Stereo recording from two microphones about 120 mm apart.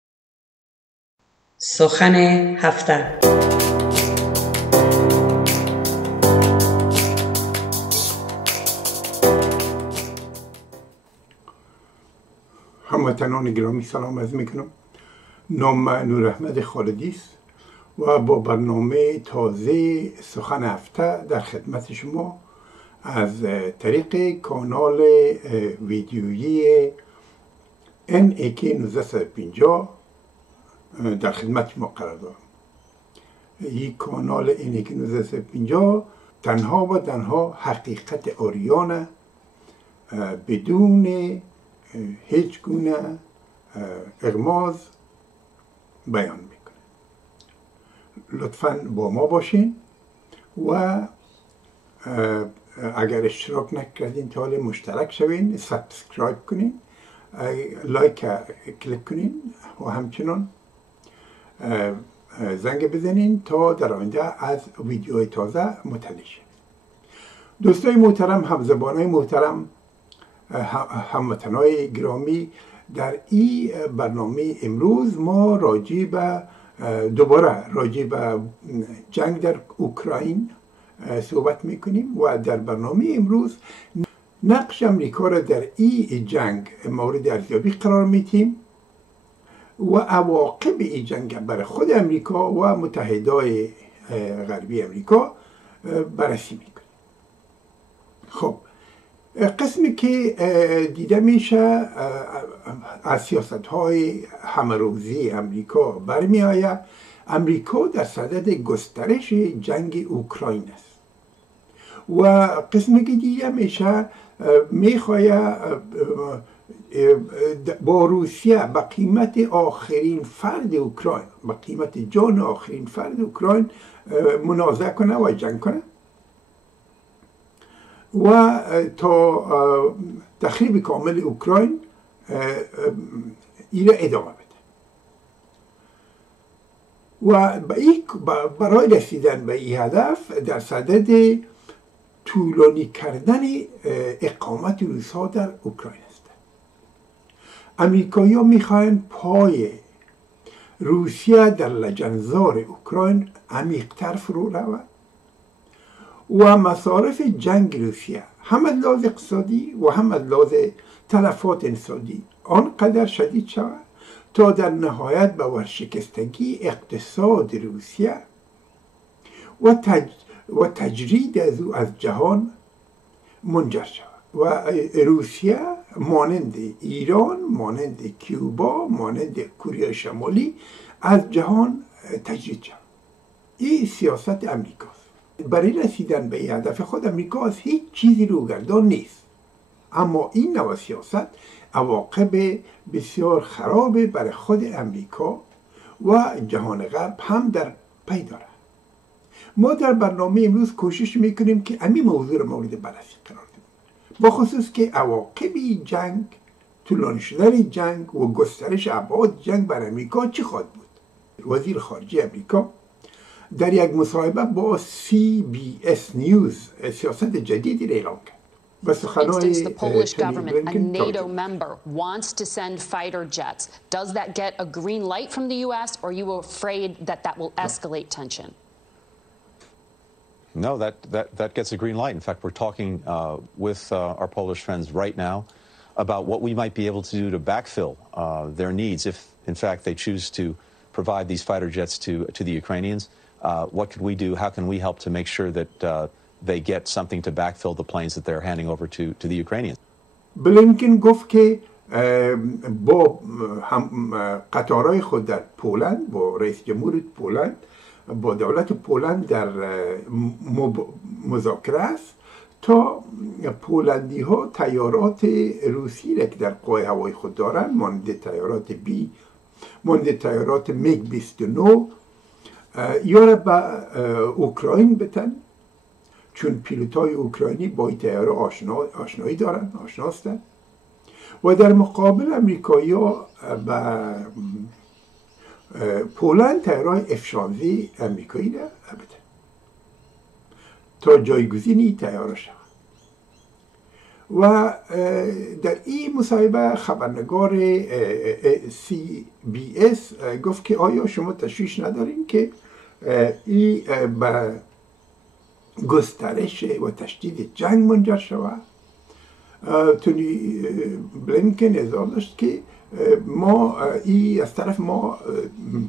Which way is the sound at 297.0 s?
20° left (ahead or behind).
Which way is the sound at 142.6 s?
5° left (ahead or behind).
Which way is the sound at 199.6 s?
5° left (ahead or behind).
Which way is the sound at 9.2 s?
55° right (ahead or behind).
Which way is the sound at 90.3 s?
Centre (ahead or behind).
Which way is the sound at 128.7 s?
Centre (ahead or behind).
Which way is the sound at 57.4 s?
5° left (ahead or behind).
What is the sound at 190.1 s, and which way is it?
Speech, centre (ahead or behind).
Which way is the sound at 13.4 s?
Centre (ahead or behind).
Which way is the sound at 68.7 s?
30° left (ahead or behind).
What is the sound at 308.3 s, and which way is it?
Speech, 15° left (ahead or behind).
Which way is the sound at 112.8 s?
Centre (ahead or behind).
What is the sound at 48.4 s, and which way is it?
Speech, 5° left (ahead or behind).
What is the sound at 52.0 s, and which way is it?
Speech, 5° left (ahead or behind).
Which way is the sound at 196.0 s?
5° left (ahead or behind).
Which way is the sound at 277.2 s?
Centre (ahead or behind).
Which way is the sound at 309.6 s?
5° left (ahead or behind).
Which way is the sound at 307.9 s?
Centre (ahead or behind).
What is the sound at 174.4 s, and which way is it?
Speech, centre (ahead or behind).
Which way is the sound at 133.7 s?
Centre (ahead or behind).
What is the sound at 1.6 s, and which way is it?
Speech, centre (ahead or behind).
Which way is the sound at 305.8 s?
5° left (ahead or behind).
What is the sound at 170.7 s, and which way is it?
Speech, centre (ahead or behind).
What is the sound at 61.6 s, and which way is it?
Speech, 5° left (ahead or behind).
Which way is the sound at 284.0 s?
25° left (ahead or behind).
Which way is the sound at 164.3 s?
Centre (ahead or behind).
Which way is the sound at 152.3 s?
25° left (ahead or behind).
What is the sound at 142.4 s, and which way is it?
Speech, 25° left (ahead or behind).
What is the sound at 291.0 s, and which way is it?
Speech, centre (ahead or behind).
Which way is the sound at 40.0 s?
5° left (ahead or behind).